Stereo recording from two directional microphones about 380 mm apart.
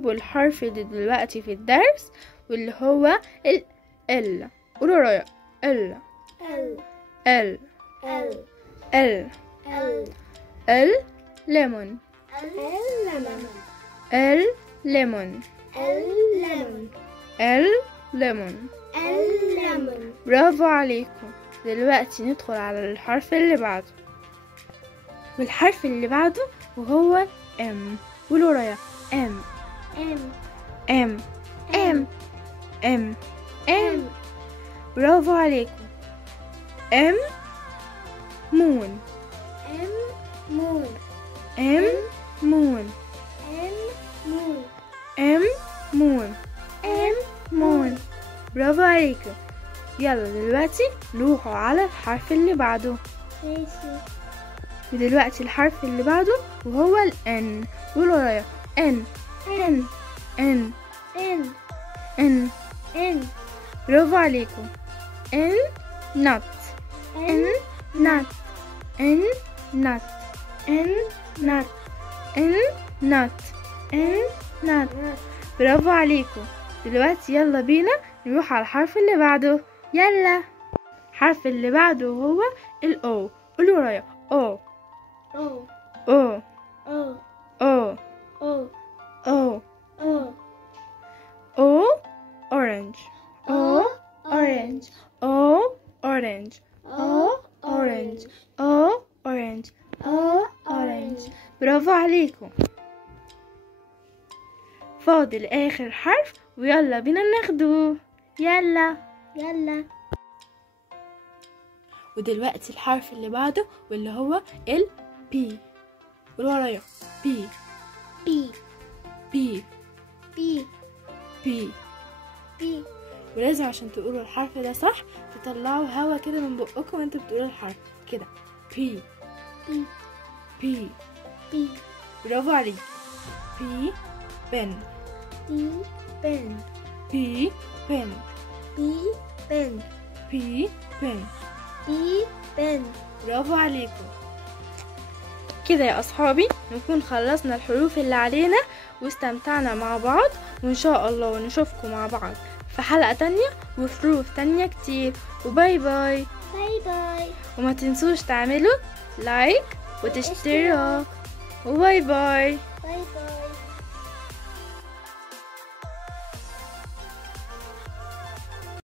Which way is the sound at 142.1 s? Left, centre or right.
Left.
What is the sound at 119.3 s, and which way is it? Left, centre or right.
Speech, centre.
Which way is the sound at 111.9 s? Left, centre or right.
Centre.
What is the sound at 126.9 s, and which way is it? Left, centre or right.
Speech, centre.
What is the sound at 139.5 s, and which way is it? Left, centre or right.
Speech, left.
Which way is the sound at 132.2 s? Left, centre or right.
Centre.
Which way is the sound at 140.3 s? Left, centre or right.
Centre.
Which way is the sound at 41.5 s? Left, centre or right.
Centre.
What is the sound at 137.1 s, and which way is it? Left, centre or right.
Speech, centre.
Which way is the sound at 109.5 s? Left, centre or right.
Centre.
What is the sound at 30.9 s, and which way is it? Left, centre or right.
Speech, centre.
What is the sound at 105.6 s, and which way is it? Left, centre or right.
Speech, centre.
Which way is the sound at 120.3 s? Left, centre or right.
Centre.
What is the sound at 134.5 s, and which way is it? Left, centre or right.
Speech, centre.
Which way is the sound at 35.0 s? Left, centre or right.
Centre.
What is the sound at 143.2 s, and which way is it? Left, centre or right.
Speech, centre.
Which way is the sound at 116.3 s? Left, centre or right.
Centre.